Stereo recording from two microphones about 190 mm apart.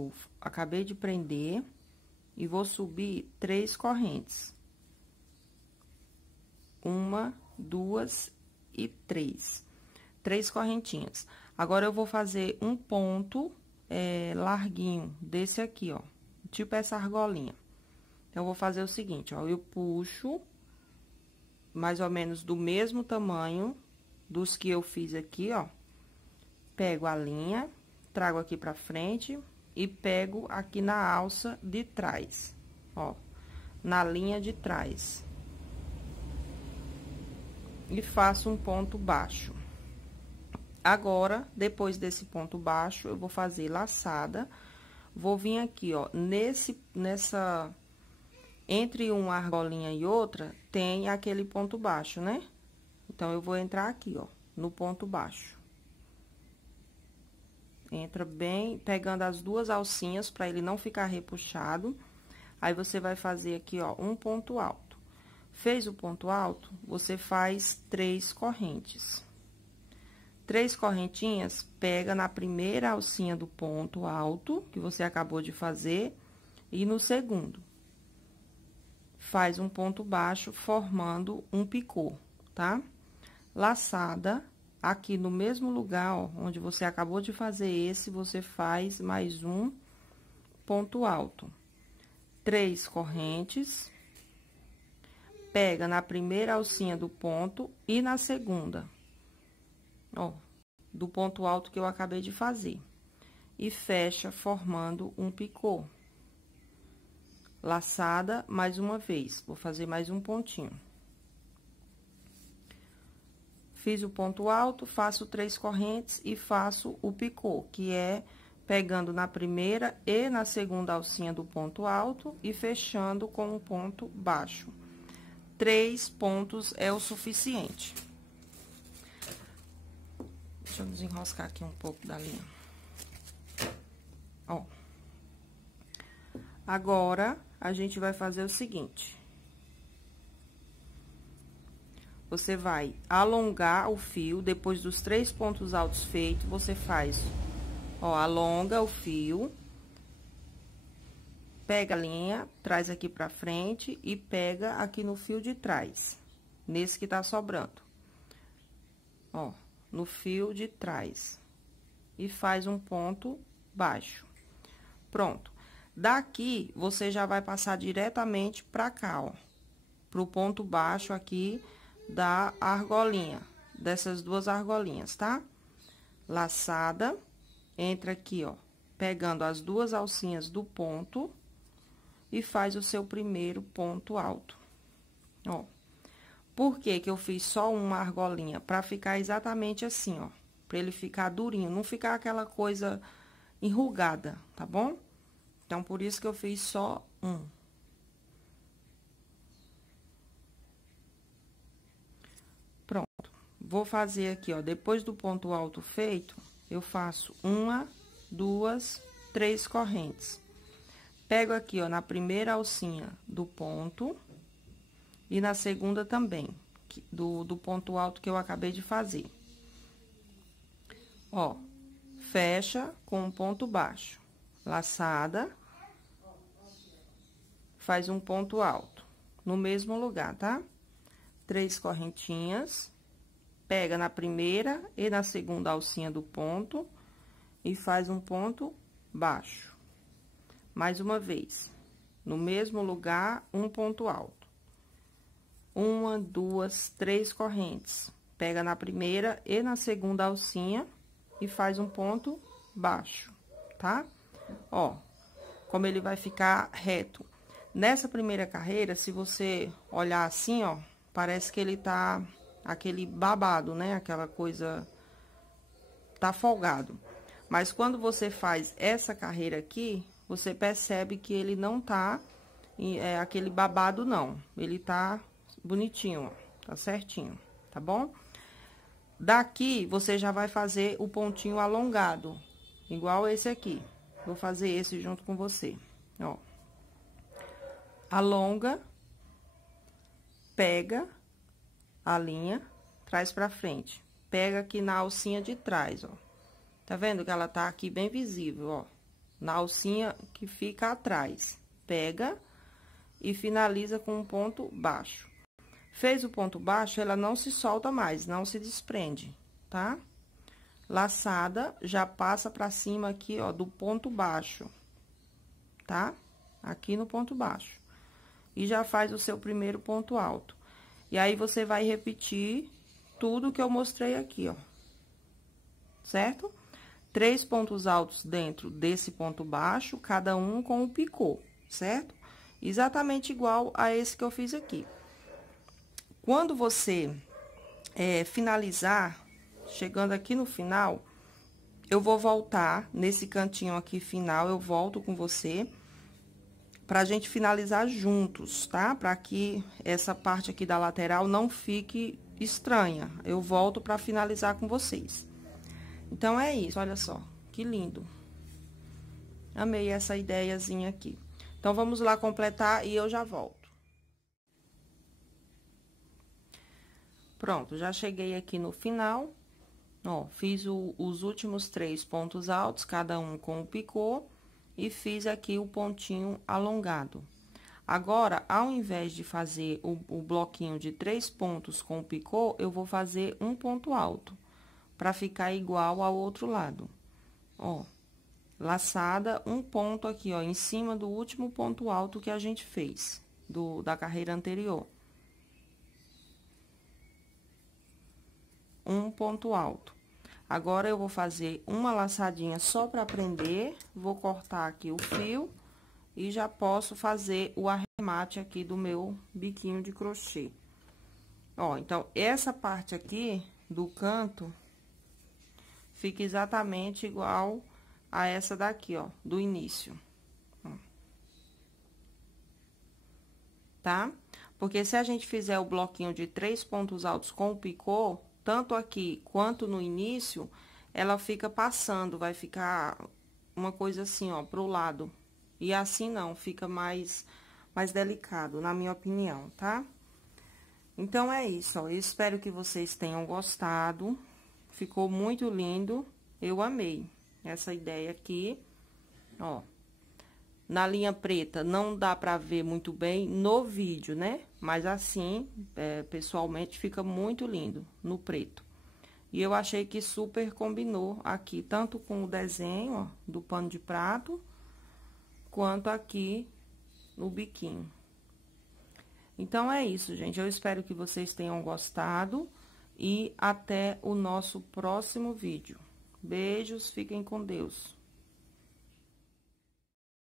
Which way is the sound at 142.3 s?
10° left (ahead or behind).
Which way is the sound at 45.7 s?
5° left (ahead or behind).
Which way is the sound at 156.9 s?
5° left (ahead or behind).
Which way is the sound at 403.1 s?
15° right (ahead or behind).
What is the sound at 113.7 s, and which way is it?
Speech, 10° left (ahead or behind).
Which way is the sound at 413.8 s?
20° right (ahead or behind).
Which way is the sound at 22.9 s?
5° left (ahead or behind).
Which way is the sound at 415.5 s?
5° right (ahead or behind).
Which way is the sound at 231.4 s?
15° left (ahead or behind).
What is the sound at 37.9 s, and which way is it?
A woman's voice, 5° left (ahead or behind).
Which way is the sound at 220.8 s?
5° left (ahead or behind).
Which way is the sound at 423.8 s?
5° right (ahead or behind).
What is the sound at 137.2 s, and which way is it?
Speech, 10° left (ahead or behind).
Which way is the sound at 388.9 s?
Centre (ahead or behind).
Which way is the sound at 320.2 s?
5° left (ahead or behind).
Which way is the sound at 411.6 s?
Centre (ahead or behind).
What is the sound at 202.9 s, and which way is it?
A woman's voice, 5° left (ahead or behind).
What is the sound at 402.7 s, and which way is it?
Speech, 30° right (ahead or behind).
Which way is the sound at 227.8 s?
5° left (ahead or behind).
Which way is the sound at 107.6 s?
5° left (ahead or behind).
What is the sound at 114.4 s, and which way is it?
Speech, 5° left (ahead or behind).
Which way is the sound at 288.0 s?
10° left (ahead or behind).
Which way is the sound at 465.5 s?
10° right (ahead or behind).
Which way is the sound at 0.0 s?
5° left (ahead or behind).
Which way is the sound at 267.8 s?
5° left (ahead or behind).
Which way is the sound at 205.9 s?
5° left (ahead or behind).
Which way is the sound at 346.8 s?
Centre (ahead or behind).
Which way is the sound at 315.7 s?
5° left (ahead or behind).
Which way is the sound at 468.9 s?
10° right (ahead or behind).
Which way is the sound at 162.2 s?
5° left (ahead or behind).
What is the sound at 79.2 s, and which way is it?
A woman's voice, 5° left (ahead or behind).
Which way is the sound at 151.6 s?
5° left (ahead or behind).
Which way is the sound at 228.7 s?
5° left (ahead or behind).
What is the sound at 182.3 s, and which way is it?
Speech, centre (ahead or behind).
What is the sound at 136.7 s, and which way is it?
Speech, 10° left (ahead or behind).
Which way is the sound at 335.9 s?
Centre (ahead or behind).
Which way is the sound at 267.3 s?
Centre (ahead or behind).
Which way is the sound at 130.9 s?
5° right (ahead or behind).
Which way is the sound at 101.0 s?
5° left (ahead or behind).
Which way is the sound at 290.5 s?
10° left (ahead or behind).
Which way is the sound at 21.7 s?
5° left (ahead or behind).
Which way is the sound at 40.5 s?
Centre (ahead or behind).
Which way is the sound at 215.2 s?
5° left (ahead or behind).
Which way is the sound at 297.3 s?
5° left (ahead or behind).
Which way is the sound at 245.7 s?
5° left (ahead or behind).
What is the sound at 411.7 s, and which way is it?
Speech, 5° right (ahead or behind).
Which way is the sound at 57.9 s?
10° left (ahead or behind).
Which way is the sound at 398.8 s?
Centre (ahead or behind).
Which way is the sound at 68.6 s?
5° left (ahead or behind).